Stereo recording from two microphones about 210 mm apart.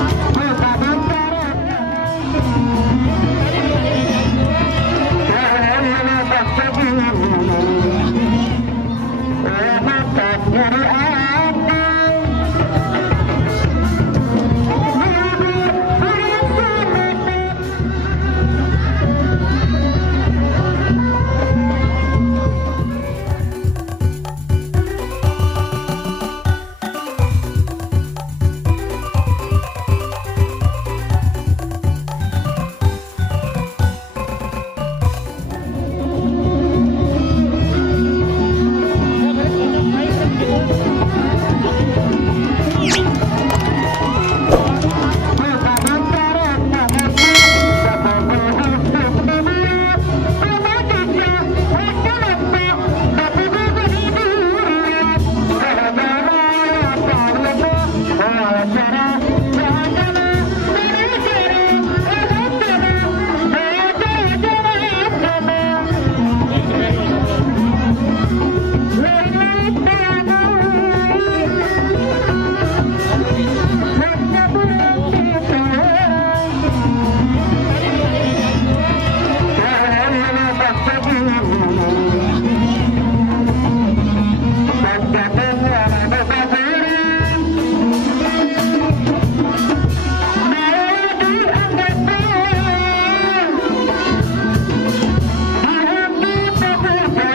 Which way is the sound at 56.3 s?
50° left (ahead or behind).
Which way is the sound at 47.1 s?
Centre (ahead or behind).